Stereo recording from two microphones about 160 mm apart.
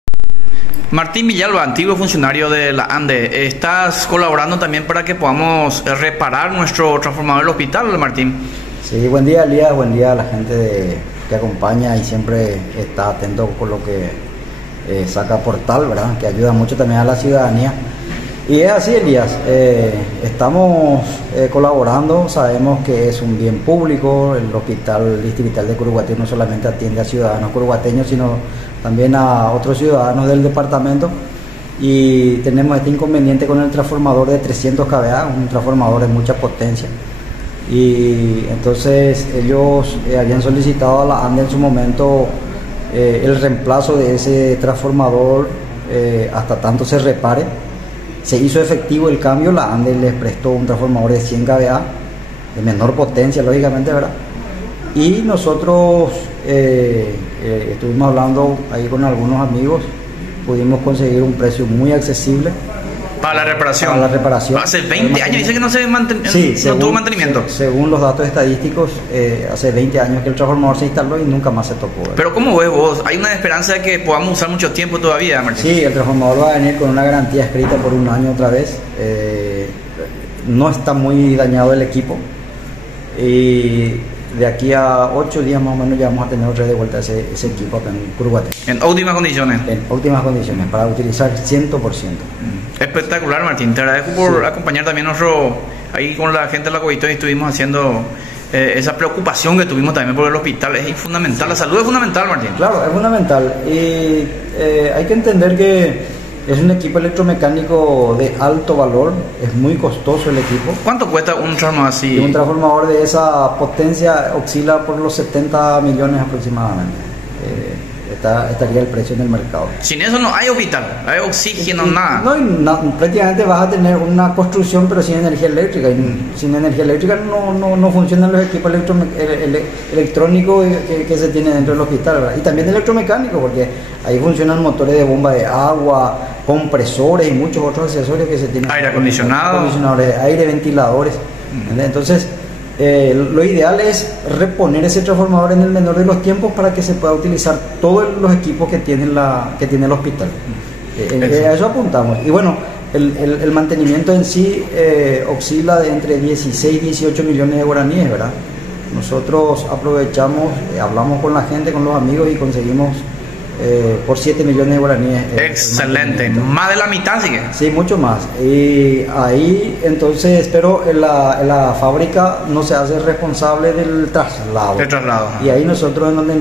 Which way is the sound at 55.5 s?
15° right (ahead or behind).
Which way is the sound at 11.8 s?
30° right (ahead or behind).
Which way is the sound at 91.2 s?
20° right (ahead or behind).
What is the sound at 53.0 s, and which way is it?
Speech, 35° right (ahead or behind).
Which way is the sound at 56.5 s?
35° right (ahead or behind).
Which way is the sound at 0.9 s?
5° right (ahead or behind).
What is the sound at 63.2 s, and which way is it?
A man's voice, 5° right (ahead or behind).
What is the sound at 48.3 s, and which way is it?
Speech, 35° right (ahead or behind).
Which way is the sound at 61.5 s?
35° right (ahead or behind).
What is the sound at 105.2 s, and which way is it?
Speech, 30° right (ahead or behind).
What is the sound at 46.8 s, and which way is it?
Speech, 35° right (ahead or behind).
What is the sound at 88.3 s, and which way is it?
Speech, 10° right (ahead or behind).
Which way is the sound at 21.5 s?
15° right (ahead or behind).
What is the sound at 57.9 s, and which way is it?
A man's voice, 15° right (ahead or behind).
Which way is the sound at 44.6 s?
10° right (ahead or behind).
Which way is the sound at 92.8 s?
10° right (ahead or behind).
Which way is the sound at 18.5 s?
30° right (ahead or behind).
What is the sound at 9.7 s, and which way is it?
A man's voice, 15° right (ahead or behind).